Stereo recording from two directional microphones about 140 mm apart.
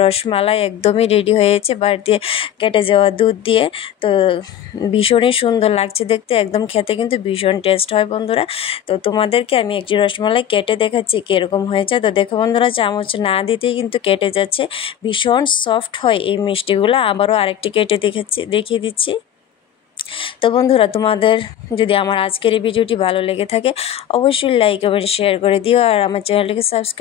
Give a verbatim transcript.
রসমালাই একদমই রেডি হয়েছে বাড়িতে কেটে যাওয়া দুধ দিয়ে। তো ভীষণই সুন্দর লাগছে দেখতে, একদম খেতে কিন্তু ভীষণ টেস্ট হয় বন্ধুরা। তো তোমাদেরকে আমি একটি রসমালাই কেটে দেখাচ্ছি কীরকম হয়েছে। তো দেখো বন্ধুরা, চামচ না দিতেই কিন্তু কেটে যাচ্ছে, ভীষণ সফট হয় এই মিষ্টিগুলো। আবারও আরেকটি কেটে দেখাচ্ছি দেখিয়ে দিচ্ছি। তো বন্ধুরা, তোমাদের যদি আমার আজকের এই ভিডিওটি ভালো লেগে থাকে অবশ্যই লাইক কমেন্ট শেয়ার করে দিও, আর আমার চ্যানেলটিকে সাবস্ক্রাইব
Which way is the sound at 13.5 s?
40° left (ahead or behind).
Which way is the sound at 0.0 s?
45° left (ahead or behind).